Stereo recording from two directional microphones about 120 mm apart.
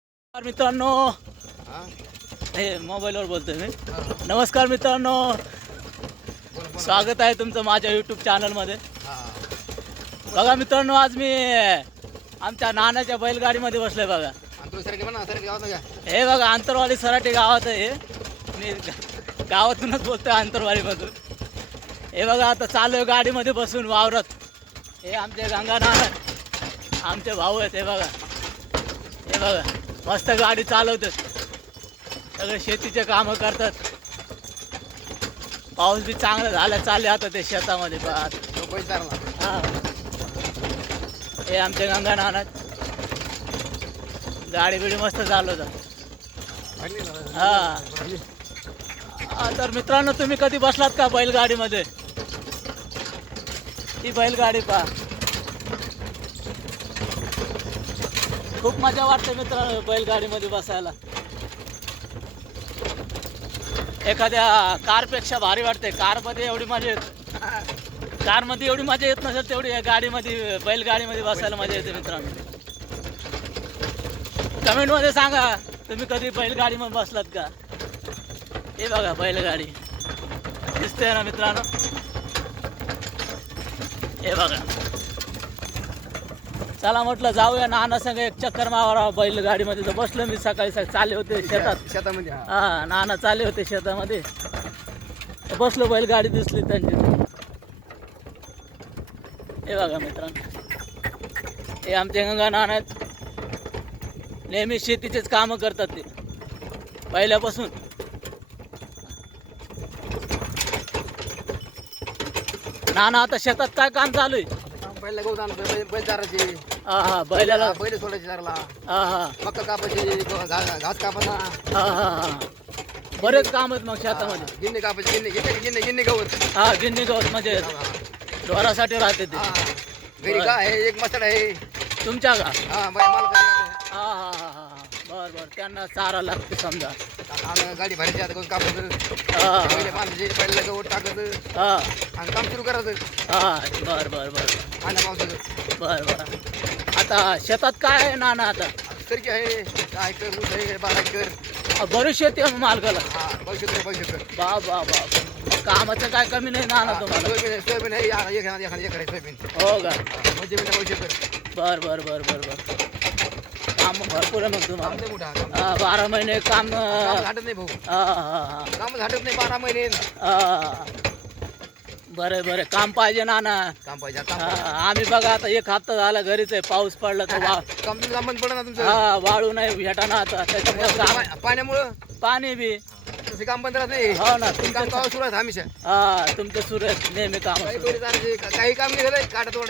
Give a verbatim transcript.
मित्रांनो हे मोबाईलवर बोलतोय मी. नमस्कार मित्रांनो, स्वागत आहे तुमचं माझ्या यूट्यूब चॅनलमध्ये. बघा मित्रांनो, आज मी आमच्या नानाच्या बैलगाडीमध्ये बसलोय. बघा हे बघा आंतरवाली सराटी गावात आहे. मी गावातूनच बोलतोय, आंतरवालीमधून. हे बघा आता चालू आहे गाडीमध्ये बसून वावरत. हे आमचे गंगा नाना आमचे भाऊ आहेत. हे बघा हे बघा मस्त गाडी चालवतात, सगळे शेतीचे कामं करतात. पाऊस बी चांगला झाला, चालले आता ते शेतामध्ये. हा हे आमचे गंगा नाना गाडी बिडी मस्त चालवतात. हा तर मित्रांनो, तुम्ही कधी बसलात का बैलगाडीमध्ये? ती बैलगाडी पहा, खूप मजा वाटते मित्रांनो बैलगाडीमध्ये बसायला. एखाद्या कारपेक्षा भारी वाटते. कारमध्ये एवढी मजा येत कारमध्ये एवढी मजा येत नसेल तेवढी या गाडीमध्ये बैलगाडीमध्ये बसायला मजा येते मित्रांनो. कमेंटमध्ये सांगा तुम्ही कधी बैलगाडीमध्ये बसलात का. हे बघा बैलगाडी दिसते ना मित्रांनो. हे बघा, चला म्हटलं जाऊया नाना संग एक चक्कर मारा बैलगाडीमध्ये. तर बसलो मी सकाळी सकाळी, चालले होते शेतात शेतामध्ये. हा नाना चालले होते शेतामध्ये, बसलो बैलगाडी दिसली त्यांची. हे बघा मित्रांनो, हे आमचे गंगा नाना आहेत. नेहमी शेतीचेच कामं करतात ते पहिल्यापासून. नाना आता शेतात काय काम चालू आहे? बैल गवत बैल बैल चारायचे. हा हा बैलाला बैल सोडायचे चारला. हा हा मक्का कापायची, घास कापायचा. हा हा हा बरेच काम आहेत मग शेतामध्ये. गिन्नी कापायची, गिन्नी गिन्नी गिन्नी गवत. हा गिन्नी गवत म्हणजे ढोरासाठी राहते ते. घरी काय आहे, एक मसड आहे तुमच्या का? हा बाय माल. हा हा हा हा बर बर, त्यांना चारा लागते समजा. गाडी भरायची आता कापायचं. हा पहिले पहिलं गवत टाकायचं. हा आणि काम सुरू करायचं. हा बर बर बर पावसाचं. बर बर, आता शेतात काय आहे नाना? आता सरकी आहे, काय कर ऊस आहे, बारा एकर. बरीच शेती आहे मालकाला. हा बघ बघ बा बा बा, कामाचं काय कमी नाही नाना तुम्हाला? सोयाबीन सोयाबीन आहे, एक एकर सोयाबीन. हो का? म्हणजे बर बर बर बर बर, काम भरपूर आहे मग तुम्हाला. बारा महिने काम झाटत नाही भाऊ. हा हा हा काम झाटत नाही बारा महिने. हा बरं बरं, काम पाहिजे नाना, काम पाहिजे. आम्ही बघा आता एक हप्ता झाला घरीच आहे. पाऊस पडला तर काम पडलं ना तुमचं. हा वाळू नाही भेटा ना आता, त्याच्यामुळे पाण्यामुळं पाणी बी काम बंद राहत नाही. हो ना, तुमचं काम सुरू आहे हमेशा. हा तुमचं सुरू आहे नेहमी काम. काही काम नाही झालं, काटा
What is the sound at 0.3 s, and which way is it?
Speech, 15° right (ahead or behind).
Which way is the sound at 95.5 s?
15° left (ahead or behind).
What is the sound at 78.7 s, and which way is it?
A man's voice, 5° right (ahead or behind).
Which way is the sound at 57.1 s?
30° right (ahead or behind).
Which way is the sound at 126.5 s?
15° right (ahead or behind).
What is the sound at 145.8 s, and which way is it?
Speech, 10° right (ahead or behind).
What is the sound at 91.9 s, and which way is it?
Speech, 75° right (ahead or behind).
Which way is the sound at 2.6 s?
10° right (ahead or behind).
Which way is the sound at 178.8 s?
15° right (ahead or behind).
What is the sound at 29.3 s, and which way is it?
Speech, 10° right (ahead or behind).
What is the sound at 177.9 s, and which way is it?
Speech, 10° left (ahead or behind).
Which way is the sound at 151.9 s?
5° right (ahead or behind).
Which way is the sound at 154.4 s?
10° right (ahead or behind).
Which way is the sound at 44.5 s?
15° right (ahead or behind).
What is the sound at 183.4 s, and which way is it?
Speech, 15° left (ahead or behind).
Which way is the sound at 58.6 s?
40° right (ahead or behind).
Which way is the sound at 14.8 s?
45° left (ahead or behind).